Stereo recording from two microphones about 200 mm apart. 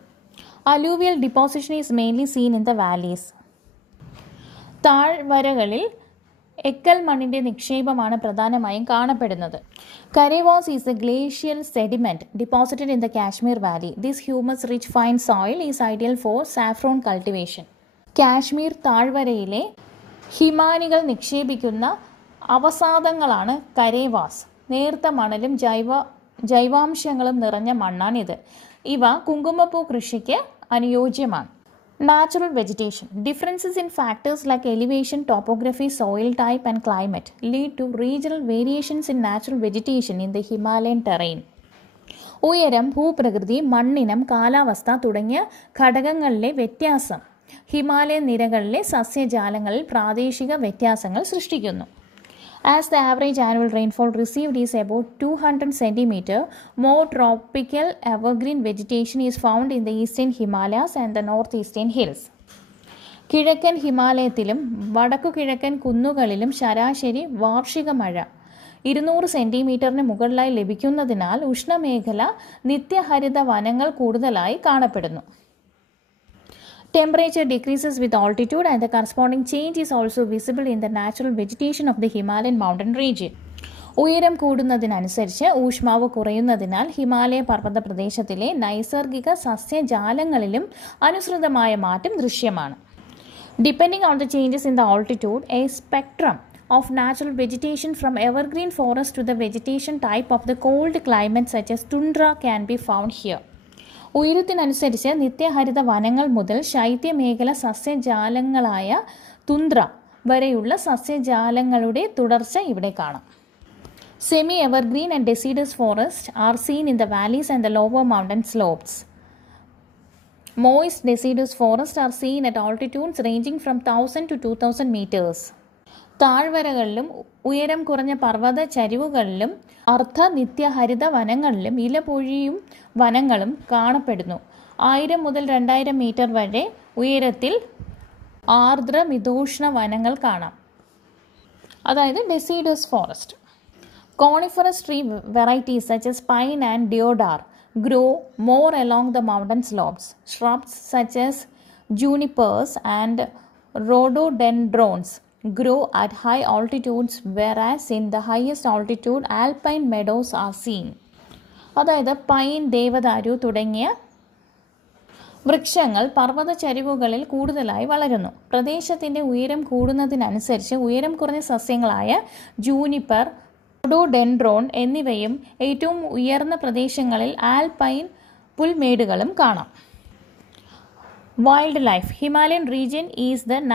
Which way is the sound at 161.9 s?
20° right (ahead or behind).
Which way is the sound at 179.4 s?
10° right (ahead or behind).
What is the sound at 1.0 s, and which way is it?
A woman's voice, 45° right (ahead or behind).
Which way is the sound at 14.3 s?
45° right (ahead or behind).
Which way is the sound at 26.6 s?
45° right (ahead or behind).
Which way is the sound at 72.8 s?
45° right (ahead or behind).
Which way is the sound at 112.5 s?
30° right (ahead or behind).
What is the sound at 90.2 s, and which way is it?
A woman's voice, 45° right (ahead or behind).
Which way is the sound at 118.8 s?
50° right (ahead or behind).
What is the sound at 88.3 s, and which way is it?
A woman's voice, 20° right (ahead or behind).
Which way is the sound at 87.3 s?
50° right (ahead or behind).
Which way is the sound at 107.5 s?
55° right (ahead or behind).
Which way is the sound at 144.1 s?
15° right (ahead or behind).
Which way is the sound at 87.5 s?
30° right (ahead or behind).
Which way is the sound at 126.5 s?
25° right (ahead or behind).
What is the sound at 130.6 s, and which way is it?
A woman's voice, 30° right (ahead or behind).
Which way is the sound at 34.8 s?
45° right (ahead or behind).